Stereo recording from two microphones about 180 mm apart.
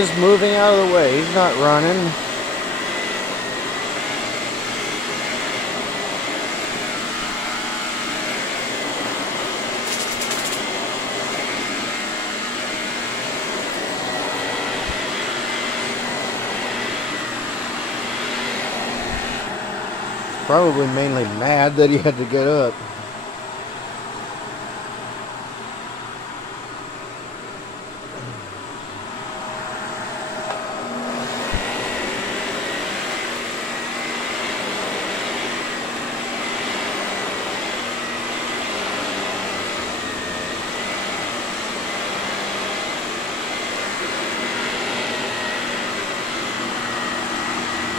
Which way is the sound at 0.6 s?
20° left (ahead or behind).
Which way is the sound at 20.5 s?
20° left (ahead or behind).